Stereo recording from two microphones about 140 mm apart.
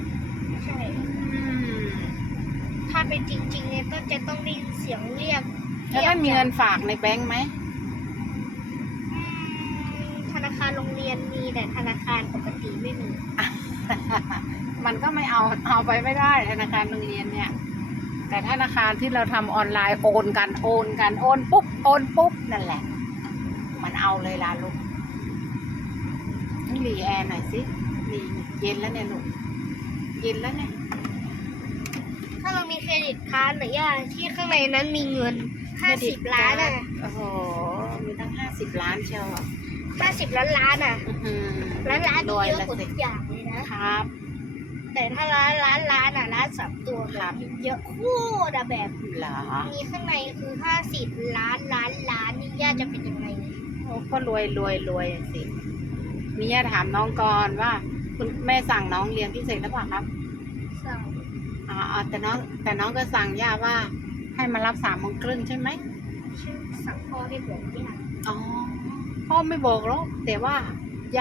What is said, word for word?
ใช่ถ้าเป็นจริงๆเนี่ยก็จะต้องได้ยินเสียงเรียกแล้วก็มีเงินฝากในแบงค์ไหมธนาคารโรงเรียนมีแต่ธนาคารปกติไม่มี มันก็ไม่เอาเอาไปไม่ได้ธนาคารโรงเรียนเนี่ยแต่ธนาคารที่เราทำออนไลน์โอนกันโอนกันโอนปุ๊บโอนปุ๊บนั่นแหละมันเอาเลยล่ะลูกหลีแอร์หน่อยสิหลีเย็นแล้วเนี่ยลูกเย็นแล้วเนี่ยถ้าเรามีเครดิตการ์ดหรือย่างที่ข้างในนั้นมีเงินห้าสิบล้านอ่ะโอ้โหมีตั้งห้าสิบล้านเชียวห้าสิบล้านล้านอ่ะล้านล้านเยอะกว่าทุกอย่างเลยนะครับแต่ถ้าร้านร้านร้านอ่ะร้านสามตัวครับเยอะโคตรแบบเหรอมีข้างในคือห้าสิบล้านล้านล้านนี่ย่าจะเป็นยังไงโอ้ก็รวยรวยรวยสินี่ย่าถามน้องก่อนว่าคุณแม่สั่งน้องเรียนพิเศษหรือเปล่าครับสั่งอ๋อแต่น้องแต่น้องก็สั่งย่าว่าให้มารับสามโมงครึ่งใช่ไหมสั่งพ่อให้บอกย่าอ๋อพ่อไม่บอกหรอกแต่ว่า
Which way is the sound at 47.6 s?
25° right (ahead or behind).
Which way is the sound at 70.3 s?
15° right (ahead or behind).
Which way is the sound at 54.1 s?
15° right (ahead or behind).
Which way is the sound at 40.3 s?
15° right (ahead or behind).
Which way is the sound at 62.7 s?
20° right (ahead or behind).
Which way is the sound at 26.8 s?
10° right (ahead or behind).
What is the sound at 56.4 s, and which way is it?
Speech, 15° right (ahead or behind).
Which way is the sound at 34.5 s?
Centre (ahead or behind).